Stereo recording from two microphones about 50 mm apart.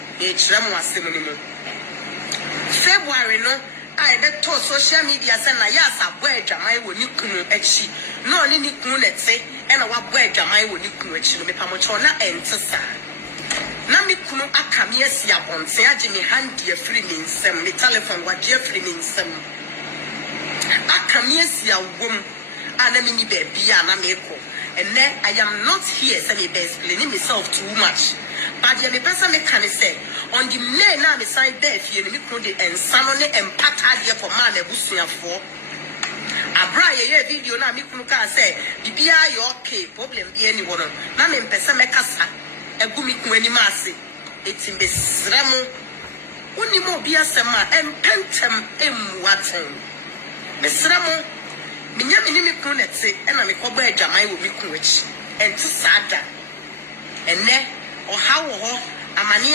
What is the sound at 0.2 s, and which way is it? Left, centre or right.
Speech, left.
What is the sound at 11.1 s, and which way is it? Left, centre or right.
Speech, left.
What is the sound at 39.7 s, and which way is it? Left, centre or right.
A man's voice, left.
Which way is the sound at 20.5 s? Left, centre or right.
Left.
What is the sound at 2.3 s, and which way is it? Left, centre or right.
Speech, left.